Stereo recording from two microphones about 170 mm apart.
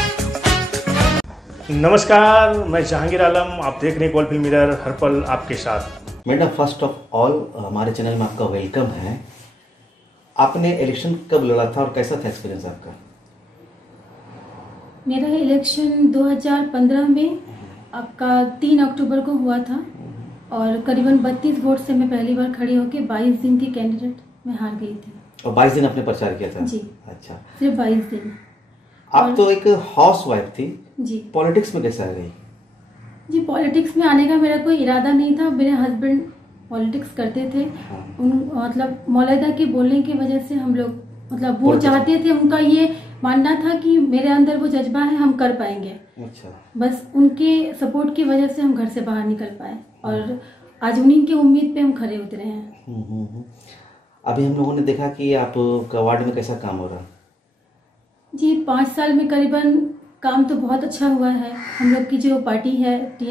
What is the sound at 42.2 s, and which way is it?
A woman's voice, 5° right (ahead or behind).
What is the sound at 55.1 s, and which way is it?
Speech, 40° left (ahead or behind).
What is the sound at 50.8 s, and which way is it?
A woman's voice, 5° right (ahead or behind).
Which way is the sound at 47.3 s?
5° right (ahead or behind).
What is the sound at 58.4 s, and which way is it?
A woman's voice, 5° right (ahead or behind).